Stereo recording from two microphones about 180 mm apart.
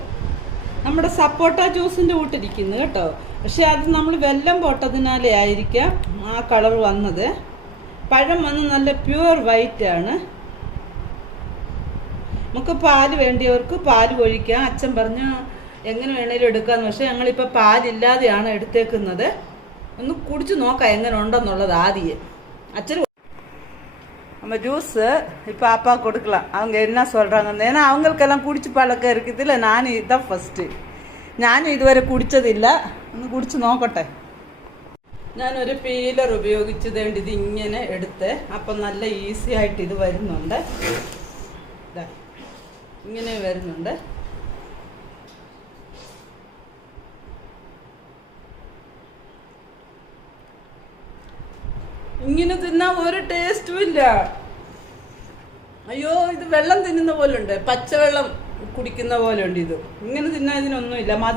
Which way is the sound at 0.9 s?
35° right (ahead or behind).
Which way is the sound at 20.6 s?
55° right (ahead or behind).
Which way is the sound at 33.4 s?
30° right (ahead or behind).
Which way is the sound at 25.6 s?
5° right (ahead or behind).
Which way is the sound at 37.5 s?
Centre (ahead or behind).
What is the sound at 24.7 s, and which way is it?
A woman's voice, 20° right (ahead or behind).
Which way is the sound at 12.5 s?
35° right (ahead or behind).